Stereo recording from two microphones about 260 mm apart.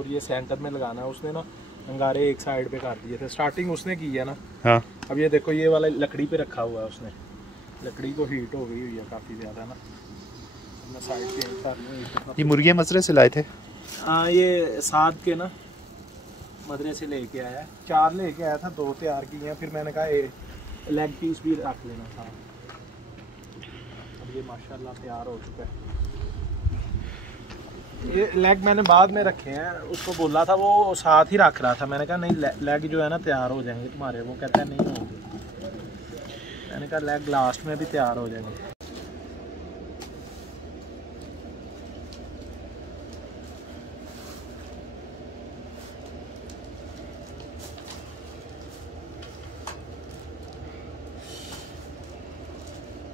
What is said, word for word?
और ये सेंटर में लगाना है। उसने ना अंगारे एक साइड पे कर दिए थे, स्टार्टिंग उसने की है ना। हाँ। अब ये देखो ये वाला लकड़ी पे रखा हुआ है उसने, लकड़ी को हीट हो गई हुई है काफ़ी ज़्यादा ना। मैं साइड चेंज कर लूँ। ये मुर्गियाँ मजरे से लाए थे? हाँ, ये साथ के ना मदरे से लेके आया, चार लेके आया था, दो तैयार किए हैं, फिर मैंने कहा ए, लेग पीस भी रख लेना था। अब ये माशाल्लाह तैयार हो चुका है। ये लेग मैंने बाद में रखे हैं, उसको बोला था, वो साथ ही रख रहा था। मैंने कहा नहीं लेग जो है ना तैयार हो जाएंगे तुम्हारे, वो कहता है नहीं होंगे। मैंने कहा लेग लास्ट में भी तैयार हो जाएंगे।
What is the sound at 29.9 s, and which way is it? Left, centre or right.
Speech, centre.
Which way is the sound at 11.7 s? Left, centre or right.
Centre.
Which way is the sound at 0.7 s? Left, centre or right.
Centre.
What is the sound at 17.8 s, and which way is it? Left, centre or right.
Speech, centre.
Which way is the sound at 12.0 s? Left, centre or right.
Centre.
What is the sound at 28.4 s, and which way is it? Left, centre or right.
Speech, right.